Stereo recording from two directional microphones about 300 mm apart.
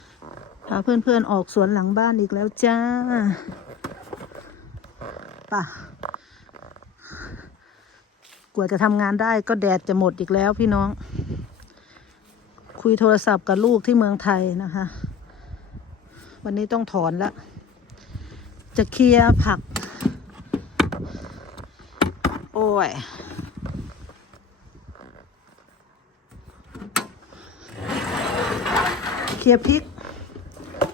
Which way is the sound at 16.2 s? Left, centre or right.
Centre.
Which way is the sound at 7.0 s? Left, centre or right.
Centre.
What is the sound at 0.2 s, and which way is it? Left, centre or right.
Roaring cats, left.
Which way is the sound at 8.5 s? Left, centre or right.
Centre.